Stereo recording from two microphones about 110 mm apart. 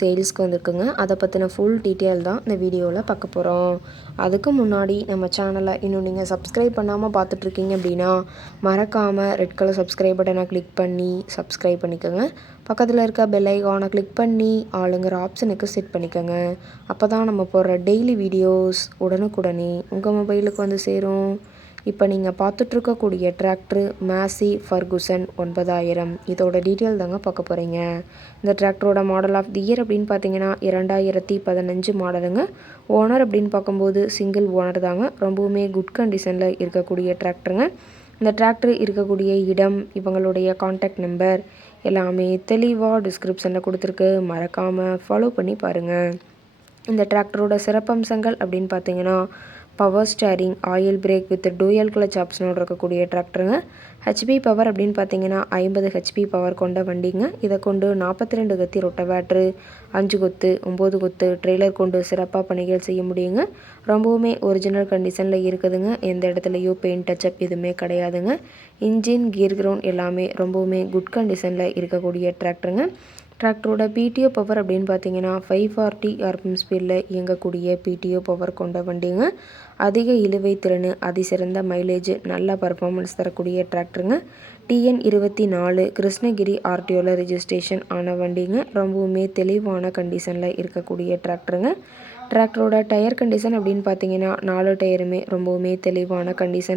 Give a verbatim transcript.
சேல்ஸ்க்கு வந்திருக்குங்க. அதை பற்றின ஃபுல் டீட்டெயில் தான் இந்த வீடியோவில் பார்க்க போகிறோம். அதுக்கு முன்னாடி நம்ம சேனலை இன்னும் நீங்கள் சப்ஸ்கிரைப் பண்ணாமல் பார்த்துட்ருக்கீங்க அப்படின்னா மறக்காமல் ரெட் கலர் சப்ஸ்கிரைப் பட்டனை கிளிக் பண்ணி சப்ஸ்கிரைப் பண்ணிக்கோங்க. பக்கத்தில் இருக்க பெல் ஐகானை கிளிக் பண்ணி ஆளுங்கிற ஆப்ஷனுக்கு செட் பண்ணிக்கோங்க. அப்போ தான் நம்ம போடுற டெய்லி வீடியோஸ் உடனுக்குடனே உங்கள் மொபைலுக்கு வந்து சேரும். இப்போ நீங்கள் பார்த்துட்ருக்கக்கூடிய டிராக்டரு மேசி ஃபர்குசன் ஒன்பதாயிரம். இதோட டீட்டெயில் தாங்க பார்க்க போகிறீங்க. இந்த டிராக்டரோட மாடல் ஆஃப் தி இயர் அப்படின்னு பார்த்தீங்கன்னா இரண்டாயிரத்தி பதினஞ்சு மாடலுங்க. ஓனர் அப்படின்னு பார்க்கும்போது சிங்கிள் ஓனர் தாங்க. ரொம்பவுமே குட் கண்டிஷனில் இருக்கக்கூடிய டிராக்டருங்க. இந்த டிராக்டர் இருக்கக்கூடிய இடம், இவங்களுடைய கான்டாக்ட் நம்பர் எல்லாமே தெளிவாக டிஸ்கிரிப்ஷனில் கொடுத்துருக்கு. மறக்காமல் ஃபாலோ பண்ணி பாருங்கள். இந்த டிராக்டரோட சிறப்பம்சங்கள் அப்படின்னு பார்த்தீங்கன்னா power steering, oil break with dual clutch ஆப்ஷனோடு இருக்கக்கூடிய டிராக்டருங்க. ஹெச்பி பவர் அப்படின்னு பார்த்தீங்கன்னா ஐம்பது ஹெச்பி பவர் கொண்ட வண்டிங்க. இதை கொண்டு நாற்பத்தி ரெண்டு கத்தி ரொட்டவேட்ரு, அஞ்சு கொத்து, ஒம்பது கொத்து ட்ரெய்லர் கொண்டு சிறப்பாக பணிகள் செய்ய முடியுங்க. ரொம்பவுமே ஒரிஜினல் கண்டிஷனில் இருக்குதுங்க. எந்த இடத்துலையோ பெயிண்ட் டச்சப் எதுவுமே கிடையாதுங்க. இன்ஜின், கியர் கிரவுண்ட் எல்லாமே ரொம்பவுமே குட் கண்டிஷனில் இருக்கக்கூடிய டிராக்டருங்க. டிராக்டரோட பிடிஓ பவர் அப்படின்னு பார்த்தீங்கன்னா ஃபைவ் ஃபார்ட்டி ஆர்பிஎம் ஸ்பீடில் இயங்கக்கூடிய பிடிஓ பவர் கொண்ட வண்டிங்க. அதிக இழுவை திறன், அதிசிறந்த மைலேஜ், நல்ல பர்ஃபார்மன்ஸ் தரக்கூடிய டிராக்டருங்க. டிஎன் இருபத்தி நாலு கிருஷ்ணகிரி ஆர்டிஓவில் ரெஜிஸ்ட்ரேஷன் ஆன வண்டிங்க. ரொம்பவுமே தெளிவான கண்டிஷனில் இருக்கக்கூடிய டிராக்டருங்க. டிராக்டரோட டயர் கண்டிஷன் அப்படின்னு பார்த்தீங்கன்னா நாலு டயருமே ரொம்பவுமே தெளிவான கண்டிஷன்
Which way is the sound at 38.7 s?
15° right (ahead or behind).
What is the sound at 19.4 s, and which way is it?
Speech, 25° right (ahead or behind).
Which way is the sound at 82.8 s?
10° right (ahead or behind).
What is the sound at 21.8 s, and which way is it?
A woman's voice, 25° right (ahead or behind).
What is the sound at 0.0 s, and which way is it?
A woman's voice, 30° right (ahead or behind).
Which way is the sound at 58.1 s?
20° right (ahead or behind).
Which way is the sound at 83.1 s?
20° right (ahead or behind).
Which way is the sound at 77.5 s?
25° right (ahead or behind).